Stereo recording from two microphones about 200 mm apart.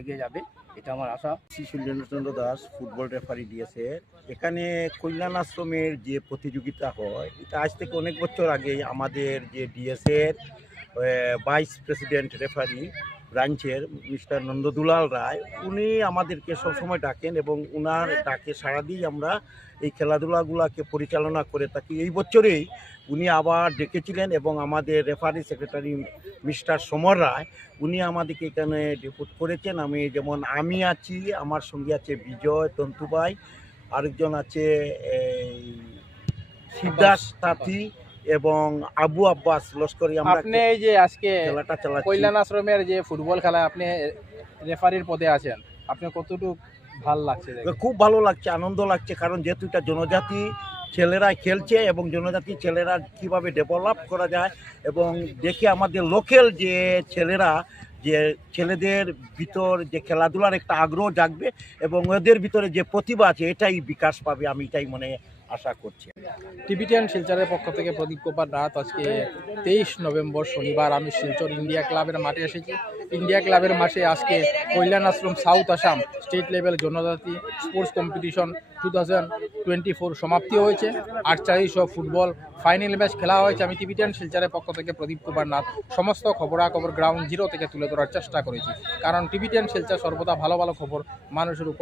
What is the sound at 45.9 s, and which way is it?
Speech, 10° right (ahead or behind).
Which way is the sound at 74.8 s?
10° left (ahead or behind).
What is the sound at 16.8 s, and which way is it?
Speech, centre (ahead or behind).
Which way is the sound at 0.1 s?
5° right (ahead or behind).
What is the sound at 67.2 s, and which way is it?
Speech, 10° left (ahead or behind).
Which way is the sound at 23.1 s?
5° left (ahead or behind).